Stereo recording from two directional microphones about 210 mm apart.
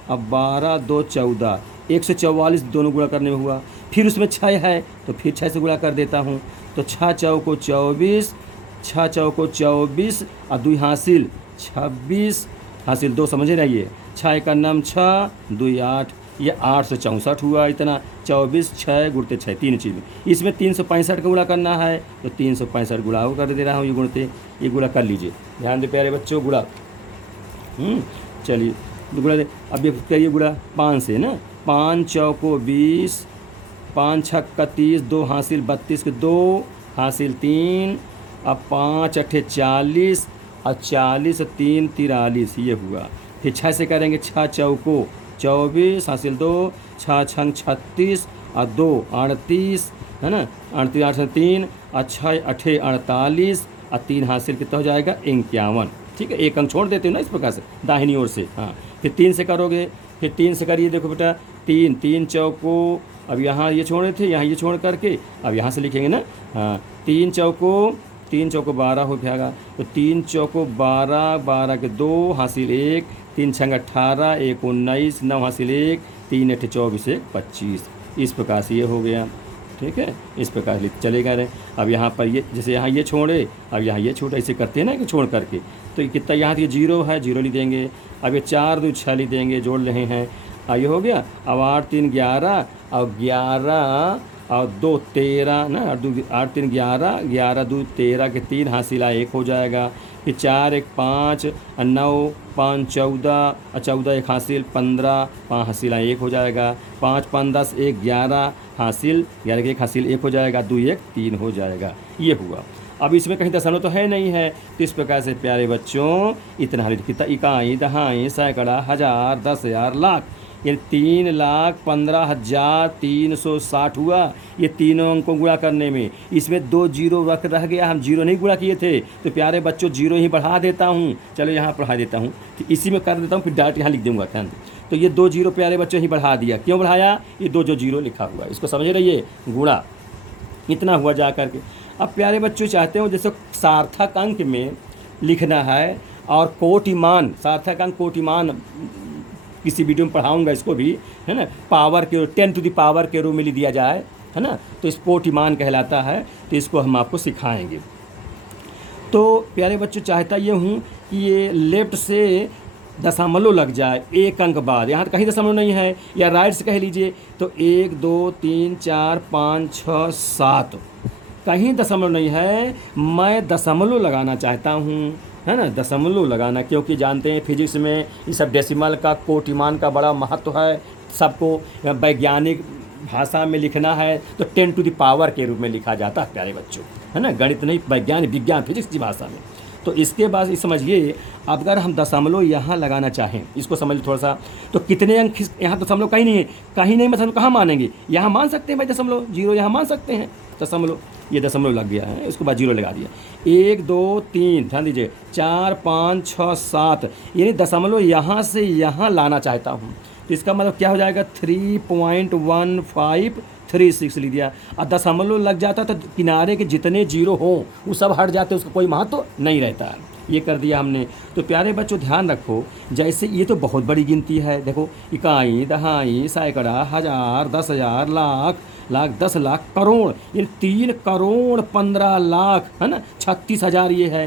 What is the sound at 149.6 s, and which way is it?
Speech, 30° right (ahead or behind).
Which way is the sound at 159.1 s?
30° right (ahead or behind).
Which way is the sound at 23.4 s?
30° right (ahead or behind).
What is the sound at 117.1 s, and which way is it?
Speech, 30° right (ahead or behind).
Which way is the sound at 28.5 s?
30° right (ahead or behind).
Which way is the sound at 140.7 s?
30° right (ahead or behind).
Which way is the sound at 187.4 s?
25° right (ahead or behind).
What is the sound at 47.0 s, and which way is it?
Speech, 30° right (ahead or behind).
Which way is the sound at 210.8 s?
30° right (ahead or behind).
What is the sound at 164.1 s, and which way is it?
Speech, 30° right (ahead or behind).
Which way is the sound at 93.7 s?
30° right (ahead or behind).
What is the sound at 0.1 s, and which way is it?
A man's voice, 30° right (ahead or behind).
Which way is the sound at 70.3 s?
30° right (ahead or behind).